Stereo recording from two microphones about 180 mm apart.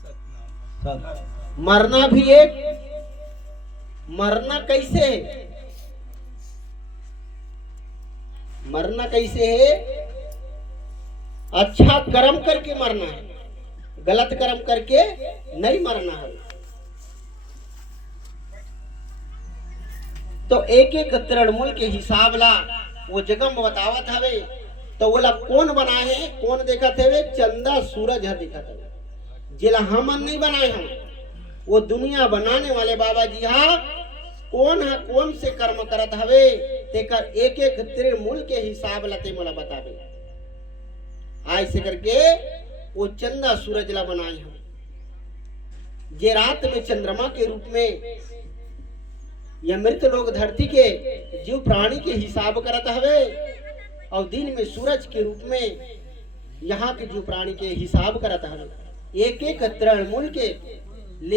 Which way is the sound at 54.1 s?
40° left (ahead or behind).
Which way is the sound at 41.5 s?
45° left (ahead or behind).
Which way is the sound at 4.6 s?
5° left (ahead or behind).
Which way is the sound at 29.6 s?
40° left (ahead or behind).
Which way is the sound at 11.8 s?
35° left (ahead or behind).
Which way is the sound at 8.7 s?
40° left (ahead or behind).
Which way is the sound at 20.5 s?
40° left (ahead or behind).